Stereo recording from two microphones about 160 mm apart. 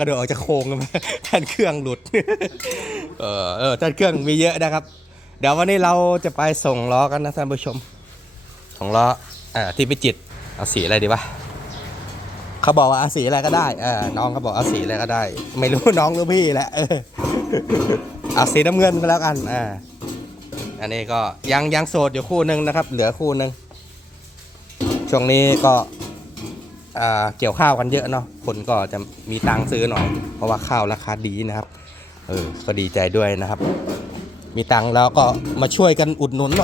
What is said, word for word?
กระโดดออกจากโค้งกันแทนเครื่องหลุดเออเออแทนเครื่องมีเยอะนะครับเดี๋ยววันนี้เราจะไปส่งล้อกันนะท่านผู้ชมส่งล้ออ่าที่พิจิตรเอาสีอะไรดีวะเขาบอกว่าเอาสีอะไรก็ได้เออน้องเขาบอกเอาสีอะไรก็ได้ไม่รู้น้องหรือพี่แหละเออเอาสีน้ำเงินก็แล้วกันอ่าอันนี้ก็ยังยังโสดอยู่คู่นึงนะครับเหลือคู่นึงช่วงนี้ก็อ่าเกี่ยวข้าวกันเยอะเนาะคนก็จะมีตังค์ซื้อหน่อยเพราะว่าข้าวราคาดีนะครับเออก็ดีใจด้วยนะครับมีตังค์แล้วก็มาช่วยกันอุดหนุน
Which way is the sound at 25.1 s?
15° left (ahead or behind).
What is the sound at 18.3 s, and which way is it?
Speech, 15° left (ahead or behind).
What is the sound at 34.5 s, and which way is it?
Speech, 25° left (ahead or behind).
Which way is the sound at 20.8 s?
Centre (ahead or behind).